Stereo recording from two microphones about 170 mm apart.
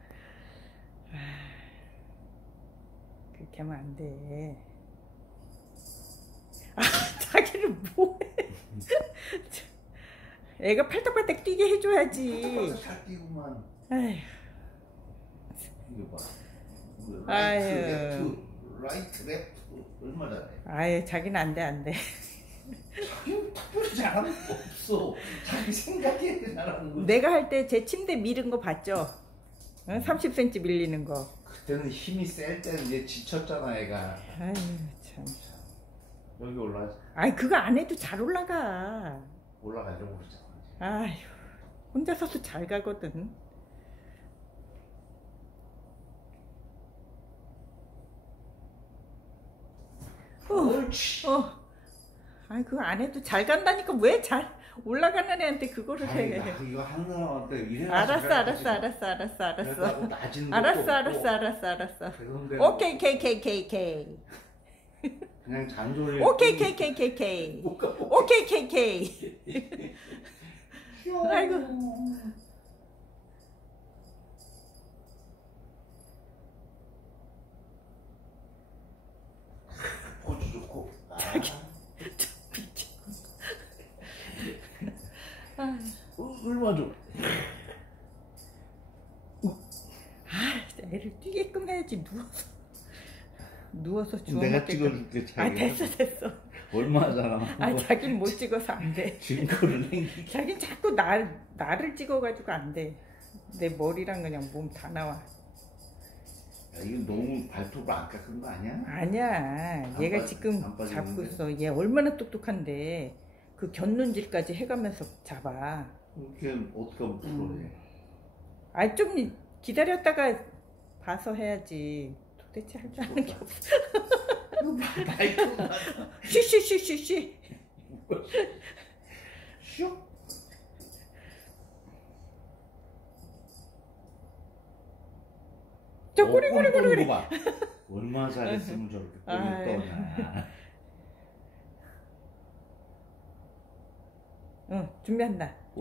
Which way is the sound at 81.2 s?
10° right (ahead or behind).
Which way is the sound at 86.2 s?
45° left (ahead or behind).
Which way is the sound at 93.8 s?
5° right (ahead or behind).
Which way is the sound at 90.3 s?
5° right (ahead or behind).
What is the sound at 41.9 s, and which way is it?
A woman's voice, centre (ahead or behind).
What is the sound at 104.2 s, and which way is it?
Speech, 5° right (ahead or behind).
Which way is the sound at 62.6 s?
Centre (ahead or behind).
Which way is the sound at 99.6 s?
65° left (ahead or behind).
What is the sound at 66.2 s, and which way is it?
A woman's voice, centre (ahead or behind).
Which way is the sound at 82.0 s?
10° right (ahead or behind).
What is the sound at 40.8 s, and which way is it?
Speech, centre (ahead or behind).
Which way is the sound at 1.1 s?
5° right (ahead or behind).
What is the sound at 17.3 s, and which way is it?
Speech, centre (ahead or behind).